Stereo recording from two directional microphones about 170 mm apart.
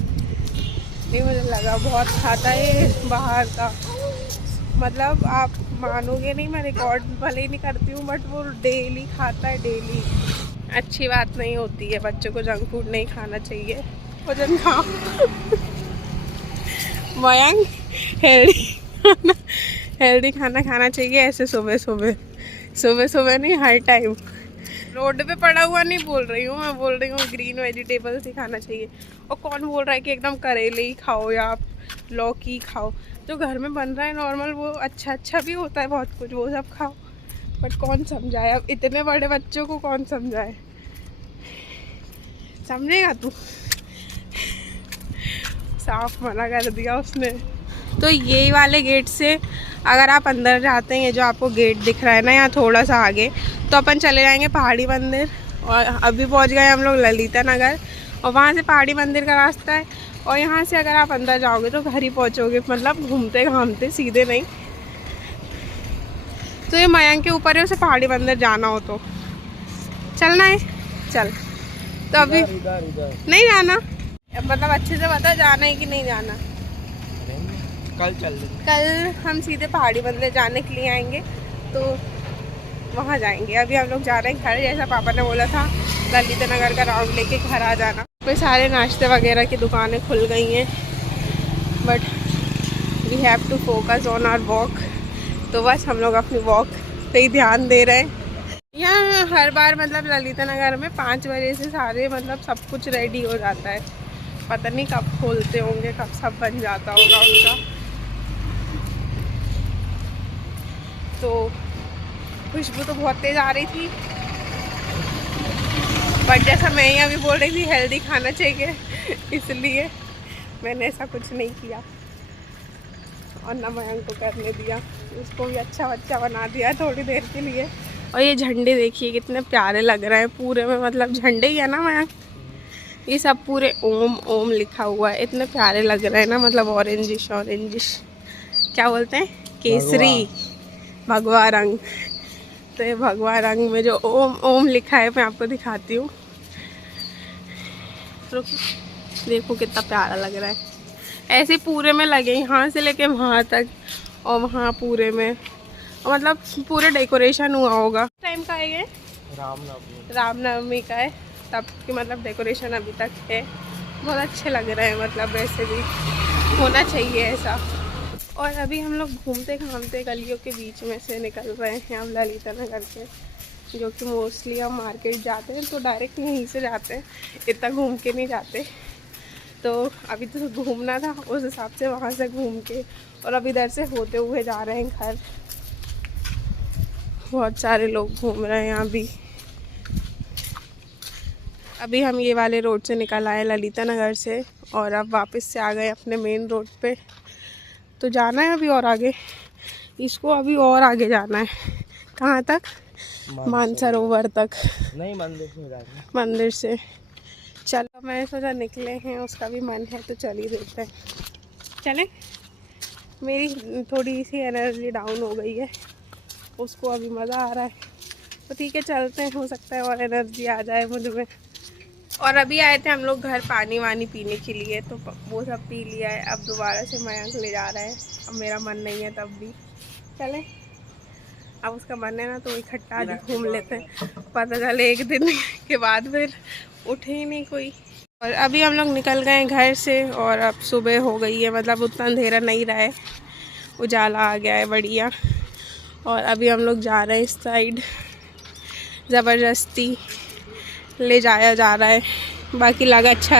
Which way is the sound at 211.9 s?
45° right (ahead or behind).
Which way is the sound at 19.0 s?
25° right (ahead or behind).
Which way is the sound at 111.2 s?
Centre (ahead or behind).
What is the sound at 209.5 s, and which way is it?
Speech, 35° right (ahead or behind).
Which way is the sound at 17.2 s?
30° right (ahead or behind).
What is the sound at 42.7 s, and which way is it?
Speech, 45° left (ahead or behind).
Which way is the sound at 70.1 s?
10° right (ahead or behind).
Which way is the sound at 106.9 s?
10° right (ahead or behind).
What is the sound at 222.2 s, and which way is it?
Speech, 5° right (ahead or behind).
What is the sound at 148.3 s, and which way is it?
Speech, centre (ahead or behind).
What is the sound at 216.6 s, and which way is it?
Speech, 30° right (ahead or behind).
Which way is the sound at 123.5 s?
25° right (ahead or behind).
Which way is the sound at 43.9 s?
40° left (ahead or behind).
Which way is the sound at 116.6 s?
Centre (ahead or behind).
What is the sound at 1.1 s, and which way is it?
Speech, 25° right (ahead or behind).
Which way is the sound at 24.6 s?
25° right (ahead or behind).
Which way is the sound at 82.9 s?
10° right (ahead or behind).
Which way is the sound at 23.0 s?
15° right (ahead or behind).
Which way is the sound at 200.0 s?
35° right (ahead or behind).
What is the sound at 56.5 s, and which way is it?
Speech, 10° right (ahead or behind).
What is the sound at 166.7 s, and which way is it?
Speech, 5° left (ahead or behind).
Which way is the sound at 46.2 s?
Centre (ahead or behind).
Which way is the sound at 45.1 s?
5° left (ahead or behind).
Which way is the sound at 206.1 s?
15° right (ahead or behind).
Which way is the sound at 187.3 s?
5° right (ahead or behind).